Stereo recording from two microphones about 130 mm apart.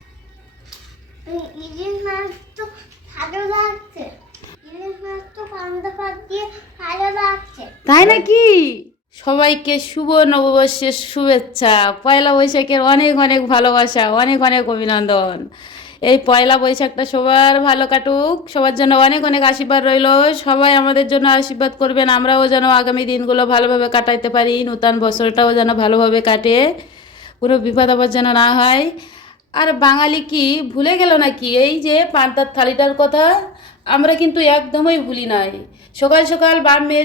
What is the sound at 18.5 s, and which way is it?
A woman's voice, 40° left (ahead or behind).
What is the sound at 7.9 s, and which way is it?
A child's voice, 30° left (ahead or behind).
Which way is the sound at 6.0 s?
10° right (ahead or behind).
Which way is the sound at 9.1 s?
40° left (ahead or behind).